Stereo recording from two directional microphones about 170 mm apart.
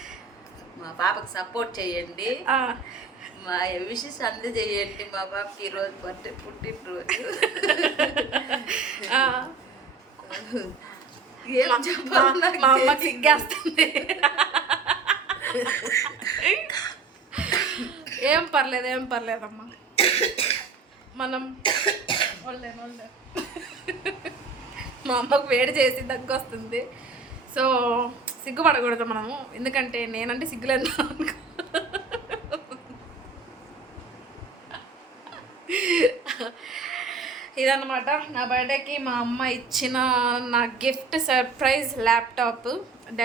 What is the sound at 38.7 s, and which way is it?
A woman's voice, centre (ahead or behind).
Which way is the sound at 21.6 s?
30° left (ahead or behind).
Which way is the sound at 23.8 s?
Centre (ahead or behind).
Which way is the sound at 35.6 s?
5° right (ahead or behind).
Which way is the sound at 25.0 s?
5° right (ahead or behind).